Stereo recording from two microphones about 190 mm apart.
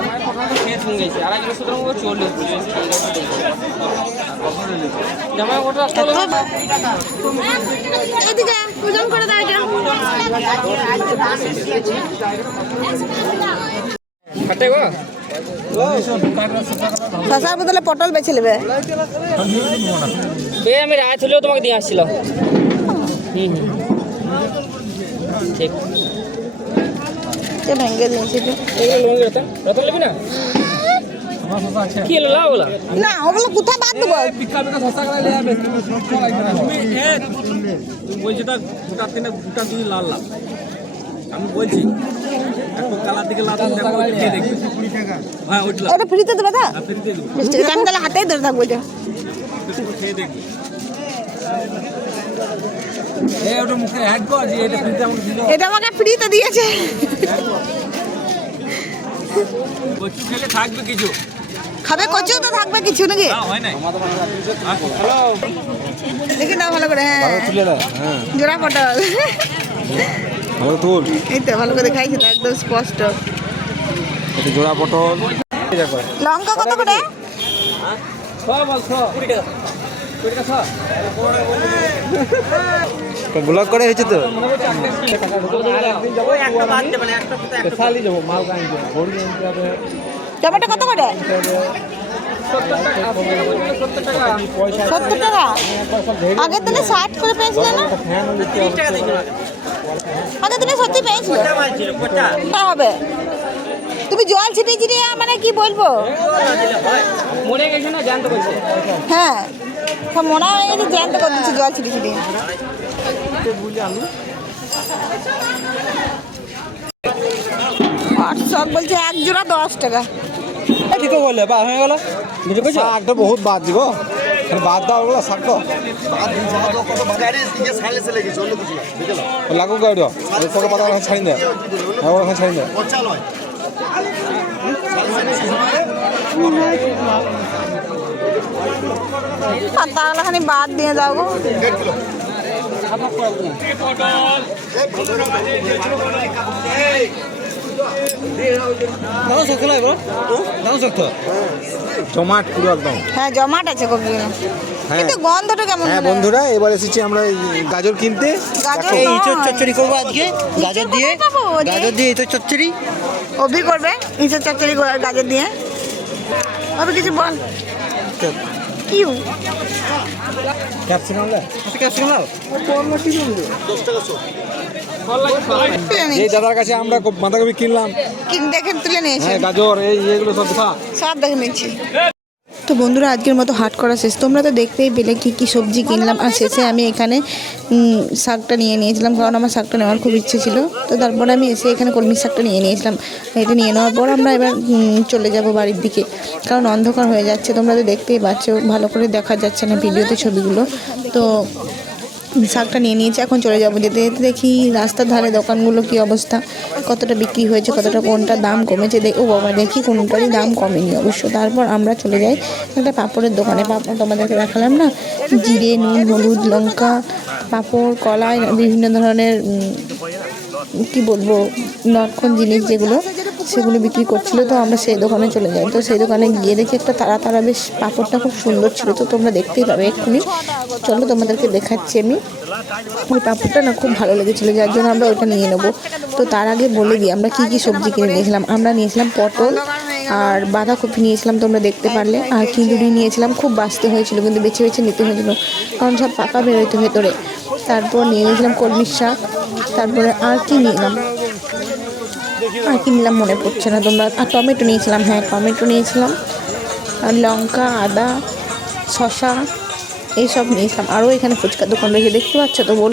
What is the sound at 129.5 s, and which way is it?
Speech, 30° left (ahead or behind).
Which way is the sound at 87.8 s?
45° left (ahead or behind).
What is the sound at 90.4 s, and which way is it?
Speech, 10° right (ahead or behind).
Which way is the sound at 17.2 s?
10° left (ahead or behind).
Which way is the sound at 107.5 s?
20° left (ahead or behind).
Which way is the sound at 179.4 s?
30° left (ahead or behind).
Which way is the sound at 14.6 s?
50° right (ahead or behind).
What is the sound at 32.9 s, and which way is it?
Speech, 10° right (ahead or behind).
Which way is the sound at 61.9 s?
Centre (ahead or behind).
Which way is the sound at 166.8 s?
10° right (ahead or behind).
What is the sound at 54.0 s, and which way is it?
Speech, 30° right (ahead or behind).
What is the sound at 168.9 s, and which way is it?
Speech, 10° right (ahead or behind).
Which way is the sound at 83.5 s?
35° right (ahead or behind).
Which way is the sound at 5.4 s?
5° right (ahead or behind).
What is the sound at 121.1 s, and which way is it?
Speech, 50° right (ahead or behind).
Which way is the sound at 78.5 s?
15° left (ahead or behind).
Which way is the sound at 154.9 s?
25° left (ahead or behind).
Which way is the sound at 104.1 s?
15° right (ahead or behind).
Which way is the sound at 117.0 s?
60° right (ahead or behind).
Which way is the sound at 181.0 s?
5° right (ahead or behind).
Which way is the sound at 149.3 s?
65° right (ahead or behind).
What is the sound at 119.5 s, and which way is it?
Speech, 10° left (ahead or behind).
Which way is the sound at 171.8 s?
45° right (ahead or behind).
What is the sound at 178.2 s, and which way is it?
Speech, centre (ahead or behind).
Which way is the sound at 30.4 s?
15° right (ahead or behind).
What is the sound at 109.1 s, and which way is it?
Speech, 10° right (ahead or behind).